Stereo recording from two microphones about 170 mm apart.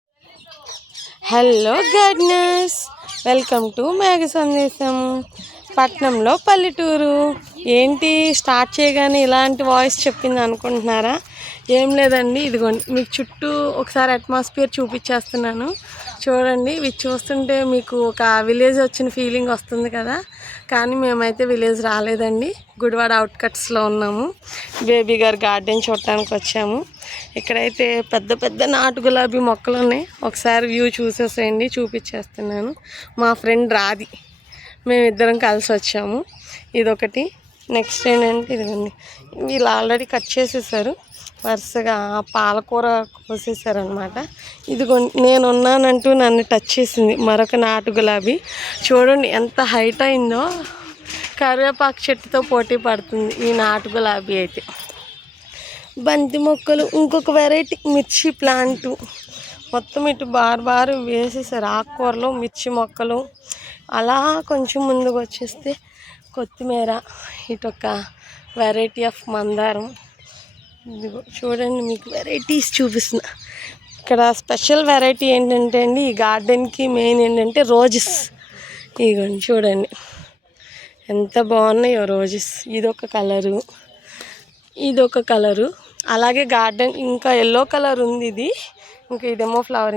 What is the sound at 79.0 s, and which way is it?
Speech, 10° right (ahead or behind).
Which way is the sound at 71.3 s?
Centre (ahead or behind).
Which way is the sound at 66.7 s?
10° right (ahead or behind).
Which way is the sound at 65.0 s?
Centre (ahead or behind).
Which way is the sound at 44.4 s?
30° right (ahead or behind).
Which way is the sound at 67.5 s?
5° right (ahead or behind).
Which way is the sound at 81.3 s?
5° left (ahead or behind).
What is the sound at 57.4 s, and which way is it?
Speech, 5° left (ahead or behind).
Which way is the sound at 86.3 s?
10° right (ahead or behind).